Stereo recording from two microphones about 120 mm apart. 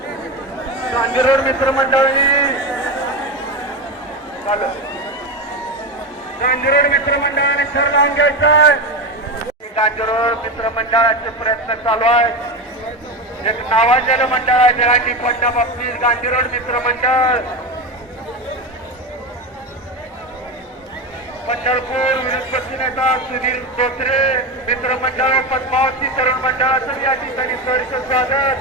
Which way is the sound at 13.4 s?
60° left (ahead or behind).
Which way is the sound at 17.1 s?
50° left (ahead or behind).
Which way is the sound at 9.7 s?
50° left (ahead or behind).